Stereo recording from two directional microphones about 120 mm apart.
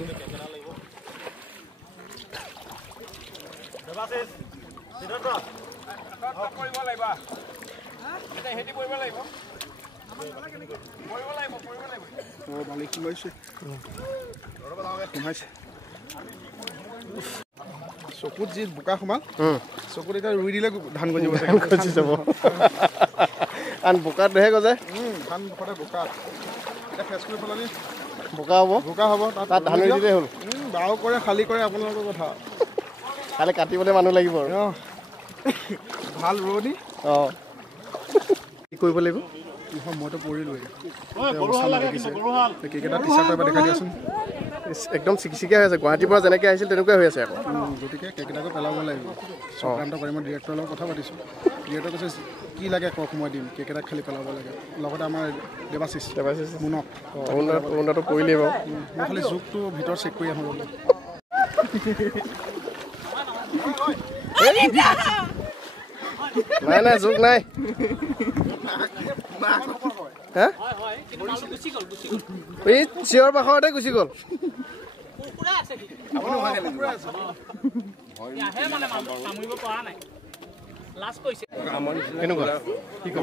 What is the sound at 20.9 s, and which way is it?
Speech, 5° left (ahead or behind).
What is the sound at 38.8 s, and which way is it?
Speech, 10° left (ahead or behind).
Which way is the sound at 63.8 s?
Centre (ahead or behind).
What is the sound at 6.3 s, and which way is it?
Speech, 25° left (ahead or behind).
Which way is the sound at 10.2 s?
30° left (ahead or behind).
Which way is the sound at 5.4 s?
15° left (ahead or behind).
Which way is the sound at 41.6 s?
35° right (ahead or behind).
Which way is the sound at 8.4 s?
25° left (ahead or behind).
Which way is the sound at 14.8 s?
25° left (ahead or behind).